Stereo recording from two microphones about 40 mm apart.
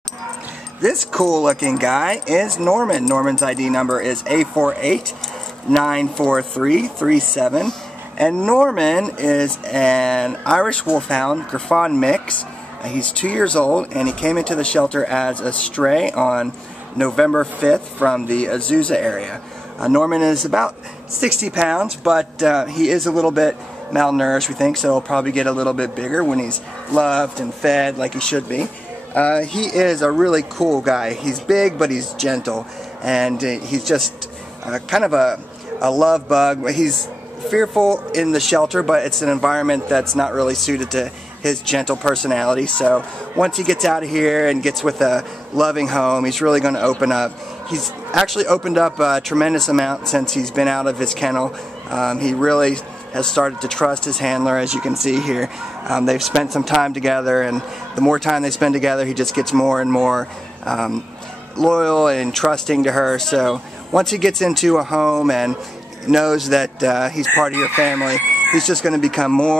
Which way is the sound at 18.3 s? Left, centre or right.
Left.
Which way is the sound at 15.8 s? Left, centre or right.
Centre.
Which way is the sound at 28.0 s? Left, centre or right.
Left.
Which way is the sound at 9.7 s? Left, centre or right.
Centre.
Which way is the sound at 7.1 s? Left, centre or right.
Centre.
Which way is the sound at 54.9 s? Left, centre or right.
Centre.